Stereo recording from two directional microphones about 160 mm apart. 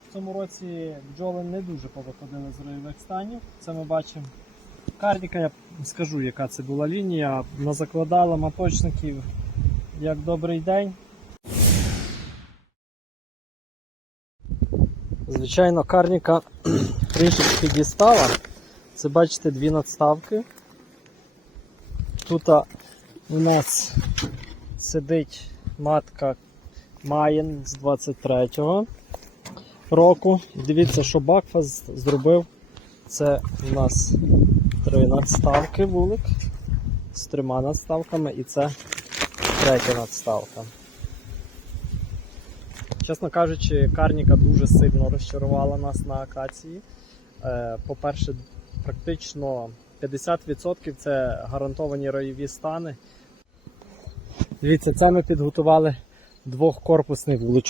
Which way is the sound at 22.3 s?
15° left (ahead or behind).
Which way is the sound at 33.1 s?
Centre (ahead or behind).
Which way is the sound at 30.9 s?
50° left (ahead or behind).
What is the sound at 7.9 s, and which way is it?
Speech, 45° right (ahead or behind).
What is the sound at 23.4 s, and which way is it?
Speech, 35° left (ahead or behind).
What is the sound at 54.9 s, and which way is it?
Speech, 30° right (ahead or behind).